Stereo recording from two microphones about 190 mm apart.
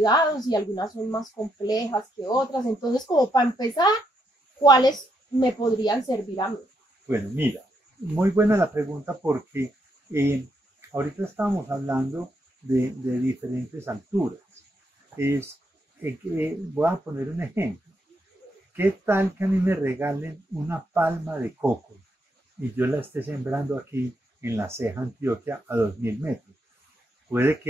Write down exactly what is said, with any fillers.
y algunas son más complejas que otras. Entonces, como para empezar, ¿cuáles me podrían servir a mí? Bueno, mira, muy buena la pregunta porque eh, ahorita estábamos hablando de, de diferentes alturas. Es, eh, eh, voy a poner un ejemplo. ¿Qué tal que a mí me regalen una palma de coco y yo la esté sembrando aquí en La Ceja, Antioquia, a dos mil metros? Puede que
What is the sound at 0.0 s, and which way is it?
A child's voice, 20° left (ahead or behind).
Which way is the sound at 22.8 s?
10° right (ahead or behind).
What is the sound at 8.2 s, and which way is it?
Speech, 15° right (ahead or behind).